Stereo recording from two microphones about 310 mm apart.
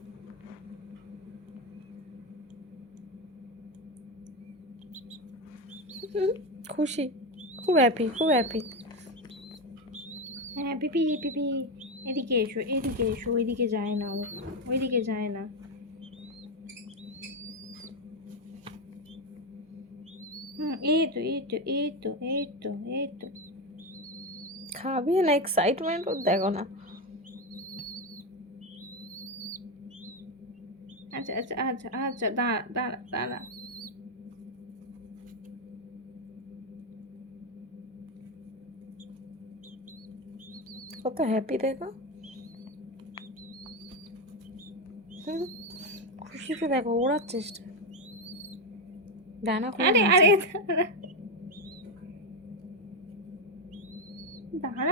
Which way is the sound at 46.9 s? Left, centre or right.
Right.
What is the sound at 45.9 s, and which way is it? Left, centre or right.
Rodents, right.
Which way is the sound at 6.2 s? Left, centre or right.
Right.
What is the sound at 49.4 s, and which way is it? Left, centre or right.
A woman's voice, right.